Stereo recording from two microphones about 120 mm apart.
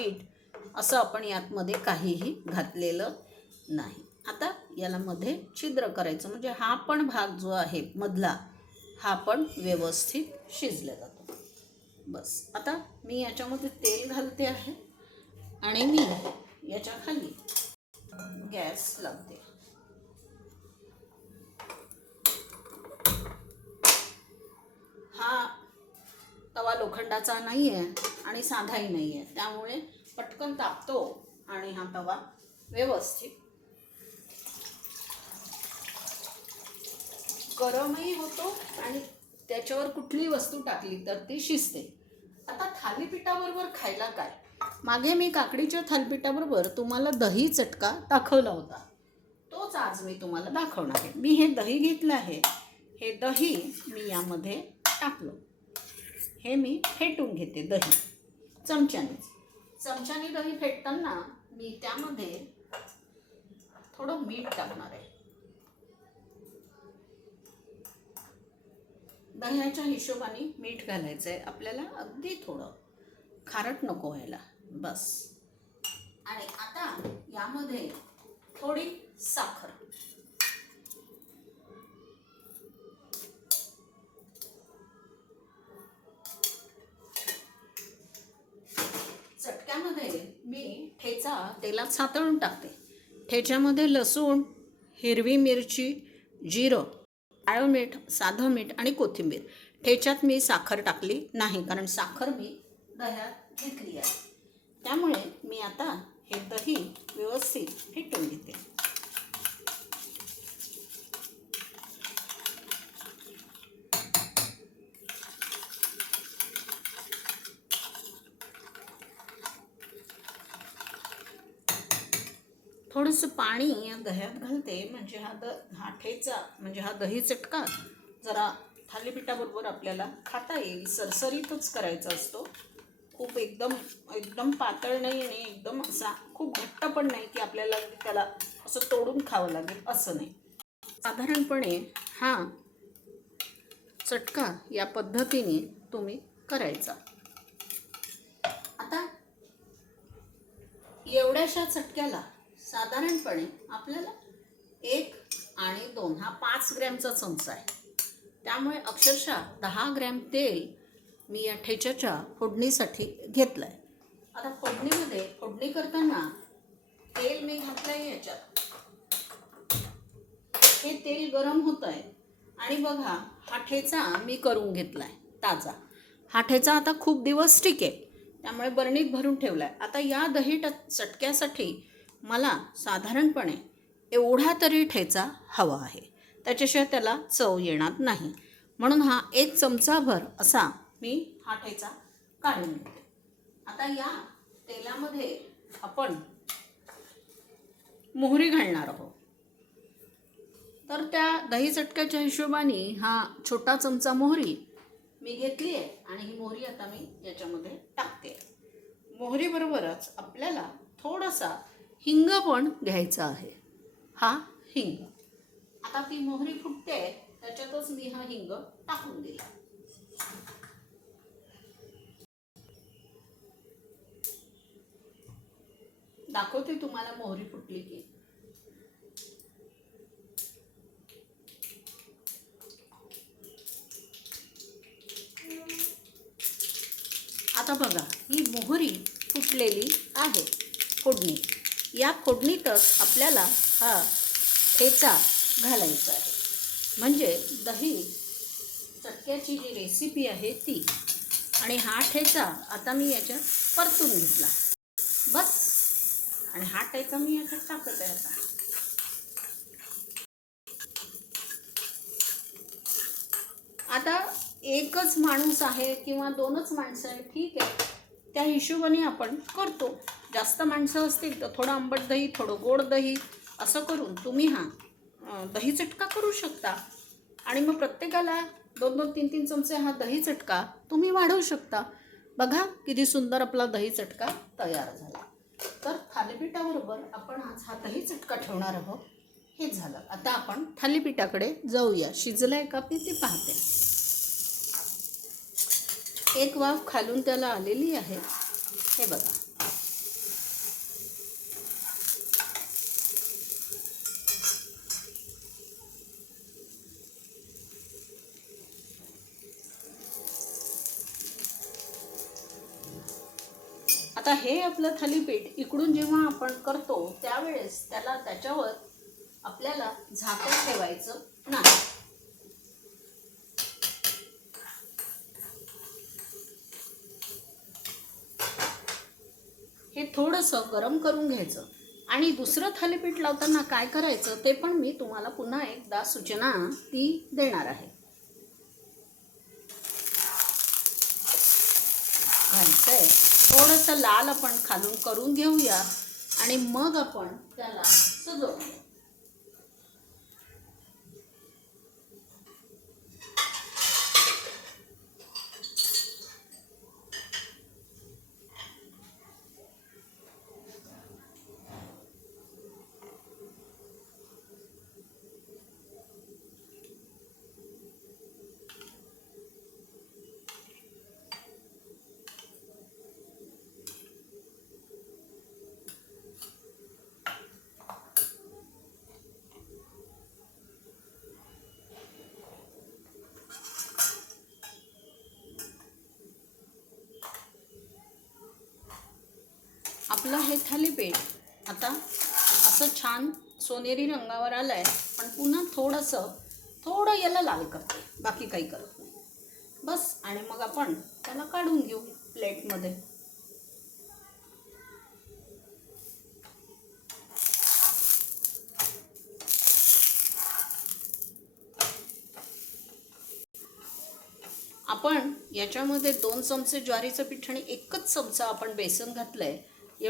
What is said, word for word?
असं आपण यातमध्ये काहीही घातलेलं नाही. आता याला मध्ये छिद्र करायचं म्हणजे हा पण भाग जो आहे मधला हा पण व्यवस्थित शिजला जातो. बस आता मी याच्यामध्ये तेल घालते आहे आणि मी याच्या खाली गॅस लावते. हा तवा लोखंडाचा नाही आहे आणि साधाही नाही आहे, त्यामुळे पटकन तापतो आणि हा तवा व्यवस्थित गरमही होतो आणि त्याच्यावर कुठलीही वस्तू टाकली तर ती शिजते. आता थालीपीठाबरोबर खायला काय, मागे मी काकडीच्या थालीपीठाबरोबर तुम्हाला दही चटका दाखवला होता, तोच आज मी तुम्हाला दाखवणार आहे. मी हे दही घेतलं आहे, हे दही मी यामध्ये टाकलं, हे मी फेटून घेते दही चमच्याने. चमच्याने दही फेटताना मी त्यामध्ये थोडं मीठ टाकणार आहे. दह्याच्या हिशोबाने मीठ घालायचं आहे आपल्याला, अगदी थोडं, खारट नको व्हायला. बस. आणि आता यामध्ये थोडी साखर, चटक्यामध्ये मी ठेचा तेलात सातळून टाकते. ठेच्यामध्ये लसूण, हिरवी मिरची, जिरं, काळं मीठ, साधं मीठ आणि कोथिंबीर. ठेच्यात मी साखर टाकली नाही कारण साखर मी दह्यात घेतली आहे, त्यामुळे मी आता हे दही व्यवस्थित फेटून घेते. थोडंसं पाणी या दह्यात घालते म्हणजे हा द हा ठेचा म्हणजे हा दही चटका जरा थालीपीठाबरोबर आपल्याला खाता येईल. सरसरीतच करायचा असतो, खूप एकदम एकदम पातळ नाही आणि एकदम असा खूप घट्ट पण नाही की आपल्याला त्याला असं तोडून खावं लागेल असं नाही. साधारणपणे हा चटका या पद्धतीने तुम्ही करायचा. आता एवढ्याशा चटक्याला साधारणपणे आपल्याला एक आणि दोन हा पाच ग्रॅमचा चमचा आहे, त्यामुळे अक्षरशः दहा ग्रॅम तेल मी या ठेच्याच्या फोडणीसाठी घेतलं आहे. आता फोडणीमध्ये फोडणी करताना तेल मी घातलं आहे याच्यात, हे तेल गरम होतं आहे आणि बघा हा ठेचा मी करून घेतला आहे ताजा. हा ठेचा आता खूप दिवस टिकेल, त्यामुळे बरणीत भरून ठेवला आहे. आता या दही ट चटक्यासाठी मला साधारणपणे एवढा तरी ठेचा हवा आहे, त्याच्याशिवाय त्याला चव येणार नाही, म्हणून हा एक चमचाभर असा मी हा ठेचा काढून घेते. आता या तेलामध्ये आपण मोहरी घालणार आहोत, तर त्या दही चटक्याच्या हिशोबाने हा छोटा चमचा मोहरी मी घेतली आहे आणि ही मोहरी आता मी याच्यामध्ये टाकते. मोहरीबरोबरच आपल्याला थोडासा हिंग पण घ्यायचा आहे, हा हिंग. आता ती मोहरी फुटते त्याच्यातच मी हा हिंग टाकून दिला. दाखवते तुम्हाला मोहरी फुटली की. आता बघा, ही मोहरी फुटलेली आहे फोडणी. या फोडणीतच आपल्याला हा ठेचा घालायचा आहे. म्हणजे दही चटक्याची जी रेसिपी आहे ती. आणि हा ठेचा आता मी याच्यात परतून घेतला बस. आणि हा ठेचा मी याच्यात टाकत आहे आता. आता एकच माणूस आहे किंवा दोनच माणसं आहे, ठीक आहे, त्या हिशोबाने आपण करतो. जास्त माणसं असतील तर थोडं आंबट दही, थोडं गोड दही असं करून तुम्ही हा दही चटका करू शकता. आणि मग प्रत्येकाला दोन दोन तीन तीन चमचे हा दही चटका तुम्ही वाढवू शकता. बघा किती सुंदर आपला दही चटका तयार झाला. तर थालीपीठाबरोबर आपण आज हा दही चटका ठेवणार आहोत. हे झालं. आता आपण थालीपीठाकडे जाऊया. शिजलंय का मी ते पाहते. एक वाफ खालून त्याला आलेली आहे. हे बघा, आता हे आपलं थालीपीठ इकडून जेव्हा आपण करतो त्यावेळेस त्याला त्याच्यावर आपल्याला झाकण ठेवायचं नाही. हे थोडंसं गरम करून घ्यायचं. आणि दुसरं थालीपीठ लावताना काय करायचं ते पण मी तुम्हाला पुन्हा एकदा सूचना ती देणार आहे. घ्यायचंय थोडंसं लाल आपण खालून करून घेऊया आणि मग आपण त्याला सजवूया. आपलं हे थालीपीठ आता असं छान सोनेरी रंगावर आलं आहे. पण पुन्हा थोडंसं थोडं याला लाल करते, बाकी काही करत नाही बस. आणि मग आपण त्याला काढून घेऊ प्लेटमध्ये. आपण याच्यामध्ये दोन चमचे ज्वारीचं पीठ आणि एकच चमचा आपण बेसन घातलं आहे.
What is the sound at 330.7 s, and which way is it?
A woman's voice, 45° right (ahead or behind).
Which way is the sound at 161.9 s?
15° right (ahead or behind).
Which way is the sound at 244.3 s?
40° left (ahead or behind).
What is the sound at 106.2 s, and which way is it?
Speech, 5° left (ahead or behind).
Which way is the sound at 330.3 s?
30° right (ahead or behind).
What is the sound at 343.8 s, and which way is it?
A woman's voice, centre (ahead or behind).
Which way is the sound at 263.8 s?
15° left (ahead or behind).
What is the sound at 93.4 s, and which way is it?
A woman's voice, centre (ahead or behind).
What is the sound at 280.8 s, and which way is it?
A woman's voice, 25° right (ahead or behind).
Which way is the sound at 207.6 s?
15° left (ahead or behind).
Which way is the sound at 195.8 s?
10° left (ahead or behind).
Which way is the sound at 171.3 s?
15° left (ahead or behind).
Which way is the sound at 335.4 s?
10° right (ahead or behind).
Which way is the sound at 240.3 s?
35° left (ahead or behind).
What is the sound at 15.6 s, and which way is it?
Speech, 50° right (ahead or behind).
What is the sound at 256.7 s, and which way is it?
A woman's voice, 15° left (ahead or behind).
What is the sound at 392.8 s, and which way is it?
A woman's voice, 5° left (ahead or behind).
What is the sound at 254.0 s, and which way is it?
Speech, 20° left (ahead or behind).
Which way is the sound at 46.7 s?
35° right (ahead or behind).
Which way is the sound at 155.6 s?
25° left (ahead or behind).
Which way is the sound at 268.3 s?
20° left (ahead or behind).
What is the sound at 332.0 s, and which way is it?
A woman's voice, 5° right (ahead or behind).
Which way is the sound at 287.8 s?
15° left (ahead or behind).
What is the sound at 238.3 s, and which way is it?
Speech, 30° left (ahead or behind).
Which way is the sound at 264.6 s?
15° left (ahead or behind).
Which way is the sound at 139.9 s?
15° left (ahead or behind).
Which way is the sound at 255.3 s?
5° left (ahead or behind).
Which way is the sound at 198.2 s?
10° left (ahead or behind).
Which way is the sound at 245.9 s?
45° left (ahead or behind).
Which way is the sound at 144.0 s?
10° left (ahead or behind).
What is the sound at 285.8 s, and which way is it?
A woman's voice, 20° left (ahead or behind).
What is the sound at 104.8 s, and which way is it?
A child's voice, 20° left (ahead or behind).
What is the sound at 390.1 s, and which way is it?
A woman's voice, centre (ahead or behind).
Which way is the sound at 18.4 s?
20° right (ahead or behind).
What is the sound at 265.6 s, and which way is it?
Speech, 20° left (ahead or behind).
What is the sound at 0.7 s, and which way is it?
A woman's voice, centre (ahead or behind).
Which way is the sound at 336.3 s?
15° right (ahead or behind).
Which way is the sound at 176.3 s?
10° right (ahead or behind).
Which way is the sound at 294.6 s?
25° left (ahead or behind).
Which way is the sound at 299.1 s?
25° left (ahead or behind).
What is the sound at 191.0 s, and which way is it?
A woman's voice, 5° left (ahead or behind).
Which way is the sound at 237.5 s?
30° left (ahead or behind).